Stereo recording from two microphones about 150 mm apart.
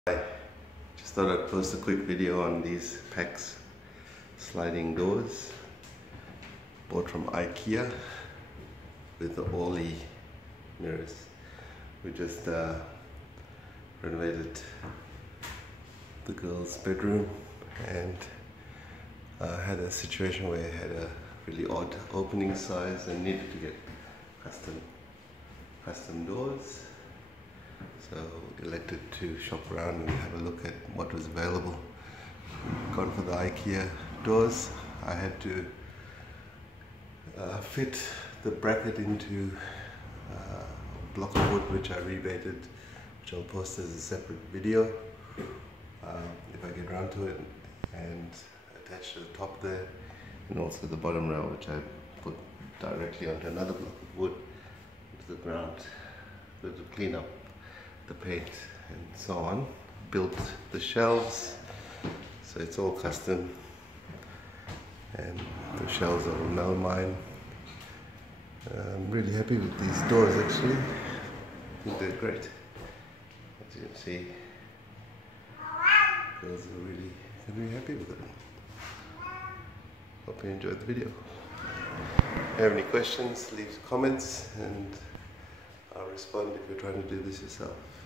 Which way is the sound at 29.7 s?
Centre (ahead or behind).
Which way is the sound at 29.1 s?
15° right (ahead or behind).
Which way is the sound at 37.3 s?
10° left (ahead or behind).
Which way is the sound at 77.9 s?
5° left (ahead or behind).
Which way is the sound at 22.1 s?
5° left (ahead or behind).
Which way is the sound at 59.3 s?
10° right (ahead or behind).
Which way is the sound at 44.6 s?
Centre (ahead or behind).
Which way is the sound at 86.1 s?
5° left (ahead or behind).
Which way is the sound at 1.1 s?
Centre (ahead or behind).